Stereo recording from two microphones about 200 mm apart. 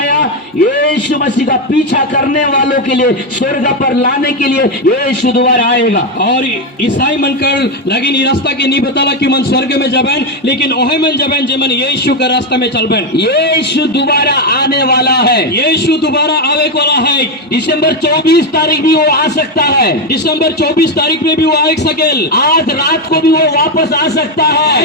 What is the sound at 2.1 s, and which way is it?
A man's voice, 40° left (ahead or behind).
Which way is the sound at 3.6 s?
50° left (ahead or behind).